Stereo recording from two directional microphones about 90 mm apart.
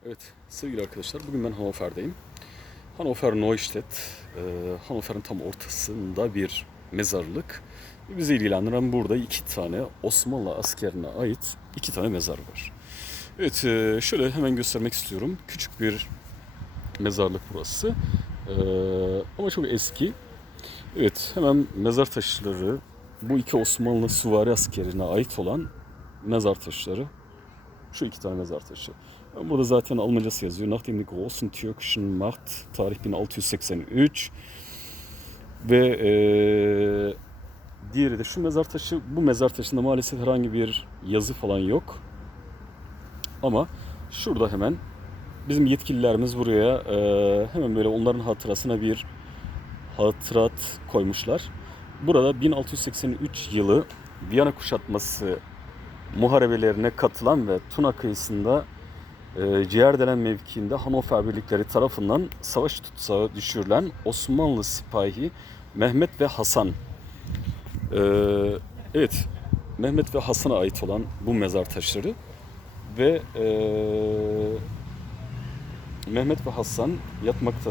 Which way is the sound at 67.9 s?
5° right (ahead or behind).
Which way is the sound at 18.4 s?
65° right (ahead or behind).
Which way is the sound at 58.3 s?
35° right (ahead or behind).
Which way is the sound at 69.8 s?
20° right (ahead or behind).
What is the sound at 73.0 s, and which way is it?
Speech, 10° left (ahead or behind).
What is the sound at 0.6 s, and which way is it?
Speech, 5° left (ahead or behind).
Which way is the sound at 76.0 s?
10° left (ahead or behind).